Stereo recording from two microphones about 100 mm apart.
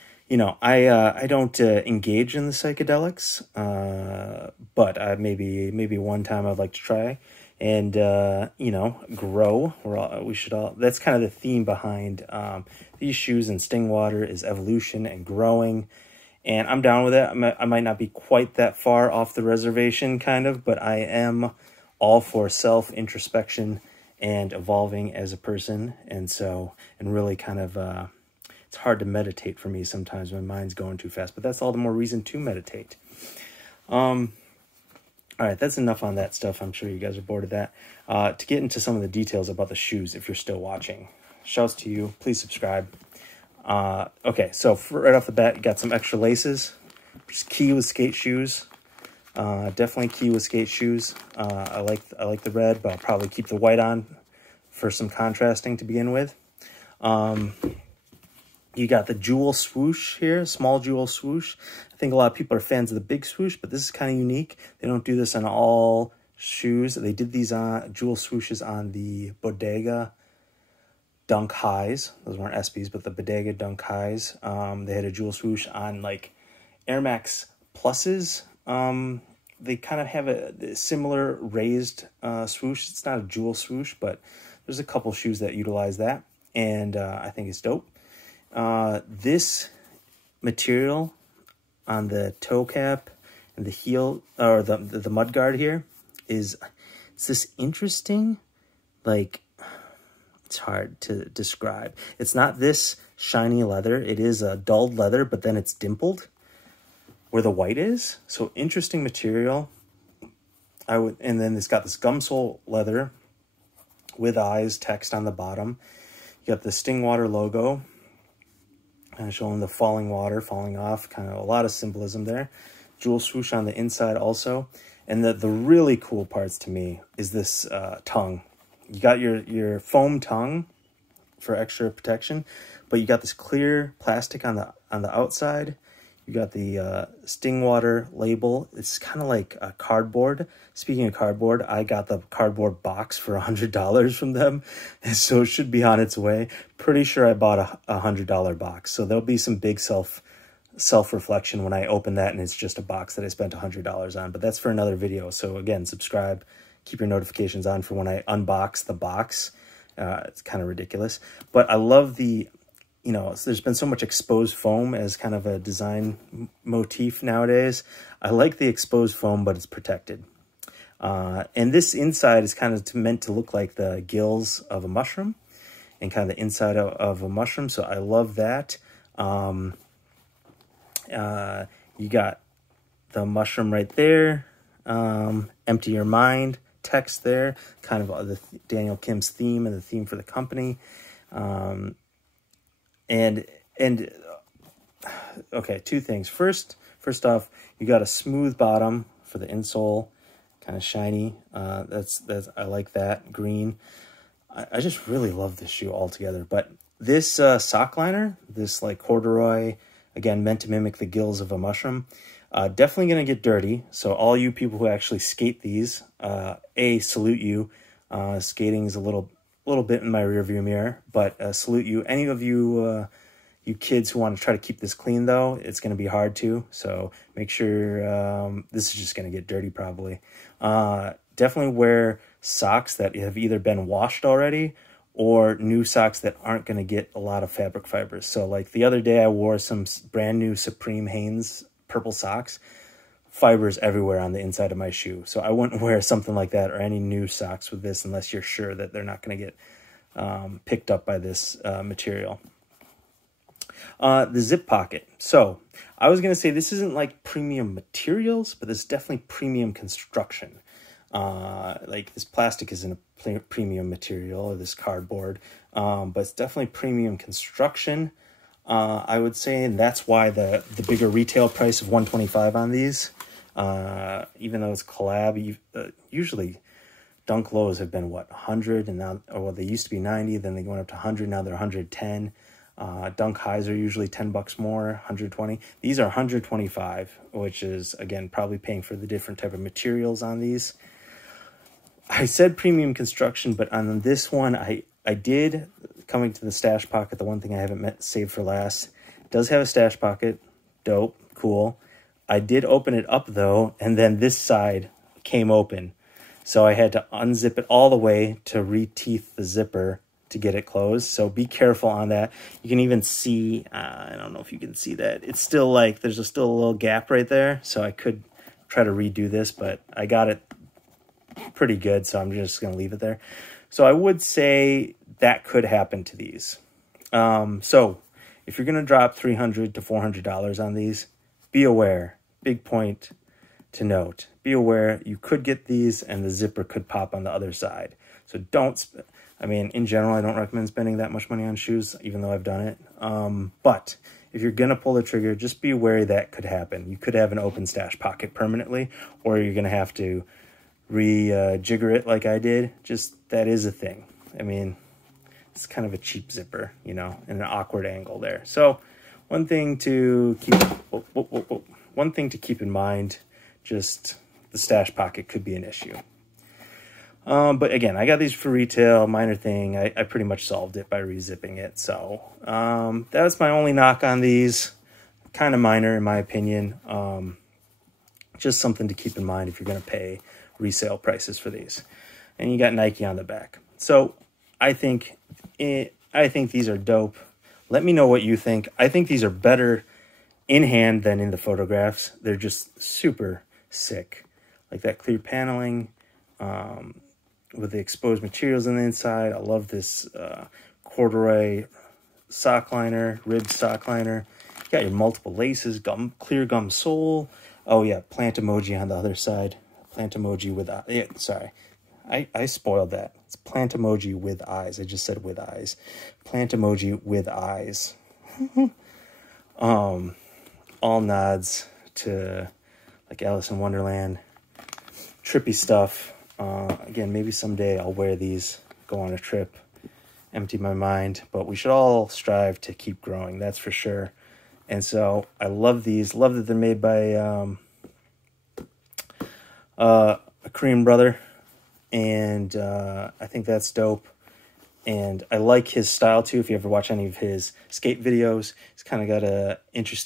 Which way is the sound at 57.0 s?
15° left (ahead or behind).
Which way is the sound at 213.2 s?
30° left (ahead or behind).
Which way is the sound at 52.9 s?
10° left (ahead or behind).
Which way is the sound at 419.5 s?
10° left (ahead or behind).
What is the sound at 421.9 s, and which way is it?
Speech, 15° left (ahead or behind).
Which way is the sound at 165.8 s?
25° left (ahead or behind).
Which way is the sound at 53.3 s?
20° left (ahead or behind).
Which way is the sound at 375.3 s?
25° left (ahead or behind).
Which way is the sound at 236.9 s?
25° left (ahead or behind).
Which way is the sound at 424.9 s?
25° left (ahead or behind).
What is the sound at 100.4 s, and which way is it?
Speech, 40° left (ahead or behind).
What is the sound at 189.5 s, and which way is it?
Speech, 30° left (ahead or behind).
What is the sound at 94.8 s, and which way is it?
Speech, 35° left (ahead or behind).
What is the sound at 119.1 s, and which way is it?
Speech, 25° left (ahead or behind).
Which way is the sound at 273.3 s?
45° left (ahead or behind).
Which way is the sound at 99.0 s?
35° left (ahead or behind).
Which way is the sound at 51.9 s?
25° left (ahead or behind).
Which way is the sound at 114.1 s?
25° left (ahead or behind).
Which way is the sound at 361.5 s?
15° left (ahead or behind).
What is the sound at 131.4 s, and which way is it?
Speech, 40° left (ahead or behind).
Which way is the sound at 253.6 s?
20° left (ahead or behind).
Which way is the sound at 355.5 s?
20° left (ahead or behind).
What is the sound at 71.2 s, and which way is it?
Speech, 30° left (ahead or behind).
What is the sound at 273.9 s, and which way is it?
Speech, 15° left (ahead or behind).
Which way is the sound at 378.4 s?
20° left (ahead or behind).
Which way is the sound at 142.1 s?
30° left (ahead or behind).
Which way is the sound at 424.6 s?
15° left (ahead or behind).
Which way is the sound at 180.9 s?
20° left (ahead or behind).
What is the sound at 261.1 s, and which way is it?
Speech, 45° left (ahead or behind).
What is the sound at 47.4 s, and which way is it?
Speech, 25° left (ahead or behind).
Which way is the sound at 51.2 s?
10° left (ahead or behind).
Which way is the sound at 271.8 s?
50° left (ahead or behind).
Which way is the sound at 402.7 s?
15° left (ahead or behind).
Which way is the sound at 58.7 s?
20° left (ahead or behind).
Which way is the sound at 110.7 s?
30° left (ahead or behind).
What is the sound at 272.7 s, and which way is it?
Speech, 30° left (ahead or behind).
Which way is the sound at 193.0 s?
30° left (ahead or behind).